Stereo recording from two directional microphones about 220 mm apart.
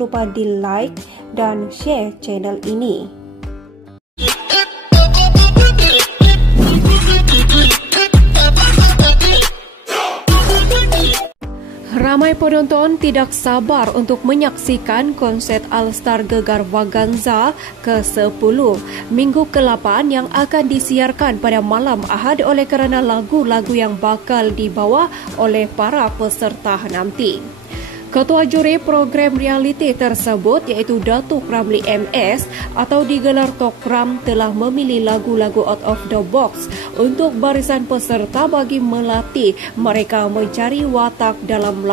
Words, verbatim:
lupa di like dan share channel ini. Ramai penonton tidak sabar untuk menyaksikan konsert All-Star Gegar Vaganza ke sepuluh minggu ke lapan yang akan disiarkan pada malam Ahad oleh kerana lagu-lagu yang bakal dibawa oleh para peserta nanti. Ketua juri program realiti tersebut iaitu Datuk Ramli M S atau digelar Tok Ram telah memilih lagu-lagu out of the box untuk barisan peserta bagi melatih mereka mencari watak dalam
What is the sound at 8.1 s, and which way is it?
Music, 5° right (ahead or behind).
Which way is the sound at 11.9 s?
45° right (ahead or behind).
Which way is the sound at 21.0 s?
40° right (ahead or behind).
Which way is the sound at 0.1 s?
20° right (ahead or behind).